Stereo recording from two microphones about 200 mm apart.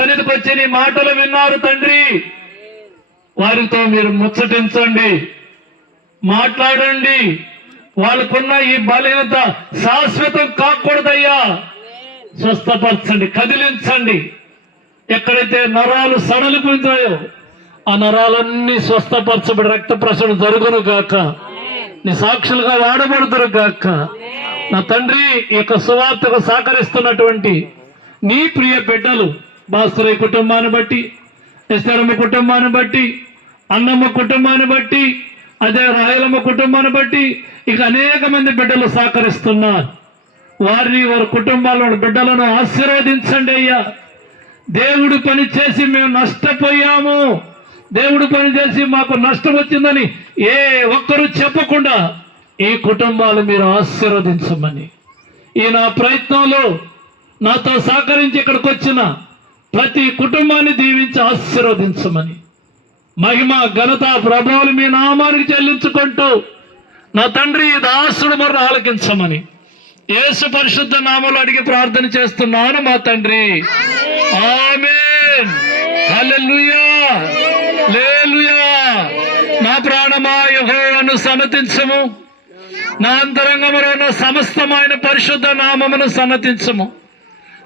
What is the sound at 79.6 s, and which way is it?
A man's voice, 60° left (ahead or behind).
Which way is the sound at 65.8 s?
25° right (ahead or behind).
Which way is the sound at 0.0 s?
45° right (ahead or behind).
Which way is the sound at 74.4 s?
55° left (ahead or behind).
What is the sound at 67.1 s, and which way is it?
A man's voice, 5° left (ahead or behind).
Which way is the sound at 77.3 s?
60° right (ahead or behind).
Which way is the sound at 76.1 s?
50° left (ahead or behind).